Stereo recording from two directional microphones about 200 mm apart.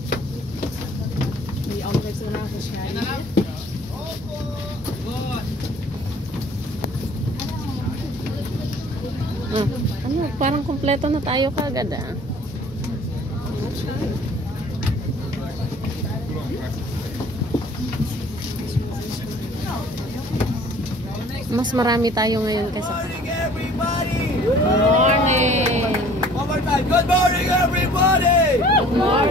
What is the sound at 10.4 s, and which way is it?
Speech, 30° right (ahead or behind).